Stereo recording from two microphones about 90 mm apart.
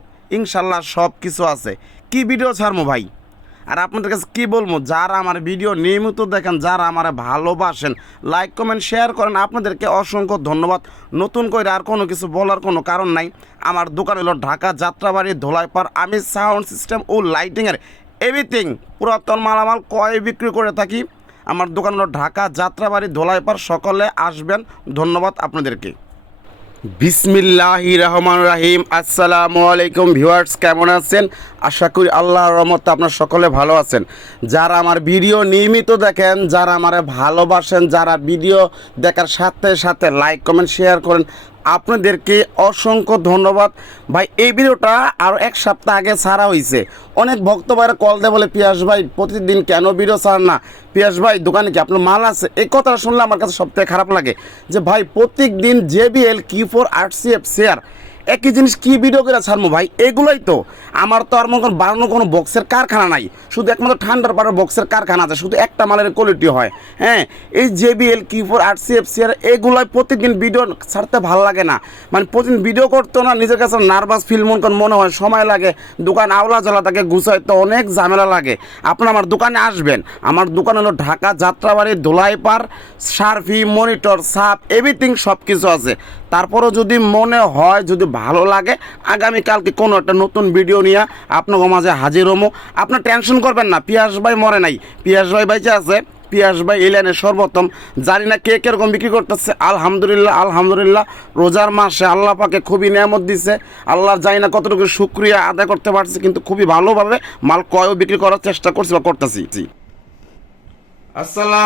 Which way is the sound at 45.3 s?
30° right (ahead or behind).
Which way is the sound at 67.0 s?
20° right (ahead or behind).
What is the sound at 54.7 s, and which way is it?
Speech, 40° right (ahead or behind).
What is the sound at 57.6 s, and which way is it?
Speech, 20° right (ahead or behind).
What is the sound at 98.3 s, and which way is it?
A man's voice, 10° right (ahead or behind).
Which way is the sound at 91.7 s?
5° right (ahead or behind).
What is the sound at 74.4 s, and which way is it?
Speech, 40° right (ahead or behind).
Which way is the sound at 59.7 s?
30° right (ahead or behind).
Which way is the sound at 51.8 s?
50° right (ahead or behind).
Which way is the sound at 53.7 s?
20° right (ahead or behind).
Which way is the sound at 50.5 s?
30° right (ahead or behind).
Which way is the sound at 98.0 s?
40° right (ahead or behind).